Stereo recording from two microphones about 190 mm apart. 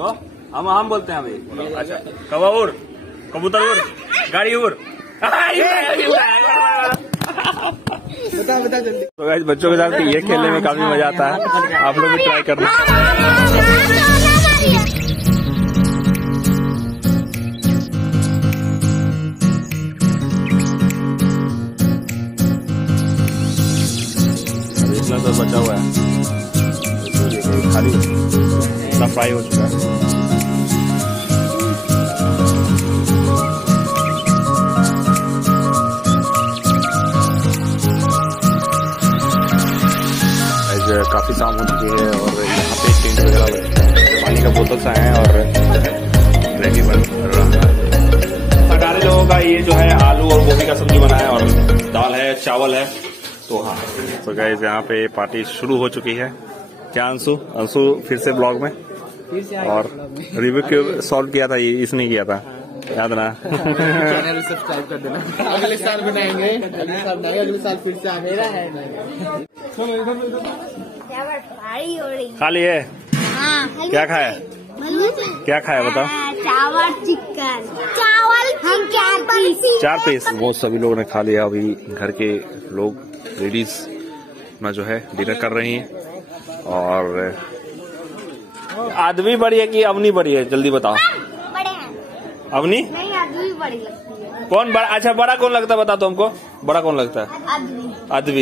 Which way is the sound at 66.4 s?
30° left (ahead or behind).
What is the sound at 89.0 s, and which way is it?
A man's voice, centre (ahead or behind).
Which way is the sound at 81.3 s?
15° left (ahead or behind).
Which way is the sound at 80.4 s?
15° right (ahead or behind).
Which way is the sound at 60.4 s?
10° left (ahead or behind).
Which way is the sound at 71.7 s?
Centre (ahead or behind).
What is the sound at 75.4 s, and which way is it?
Speech, 5° left (ahead or behind).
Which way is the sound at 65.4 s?
65° left (ahead or behind).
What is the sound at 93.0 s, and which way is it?
Children playing, 10° right (ahead or behind).